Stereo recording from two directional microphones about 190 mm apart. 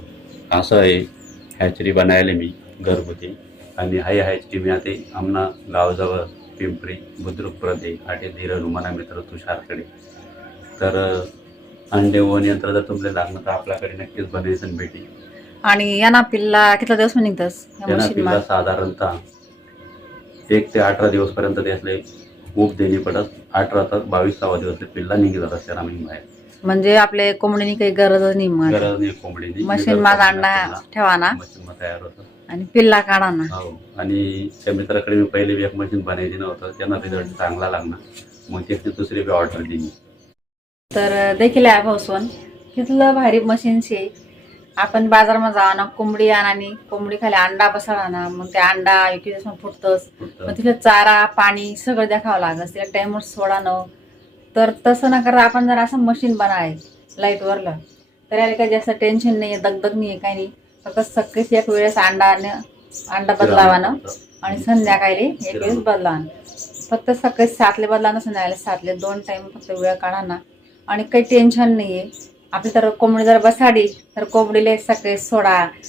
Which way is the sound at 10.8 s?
15° left (ahead or behind).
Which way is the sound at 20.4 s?
15° left (ahead or behind).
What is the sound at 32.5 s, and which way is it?
Speech, 10° left (ahead or behind).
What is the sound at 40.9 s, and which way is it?
A woman's voice, 10° right (ahead or behind).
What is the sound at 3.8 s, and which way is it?
Speech, 10° left (ahead or behind).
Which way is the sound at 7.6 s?
10° left (ahead or behind).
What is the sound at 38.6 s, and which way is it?
Speech, 15° left (ahead or behind).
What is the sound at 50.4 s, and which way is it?
A woman's voice, 5° right (ahead or behind).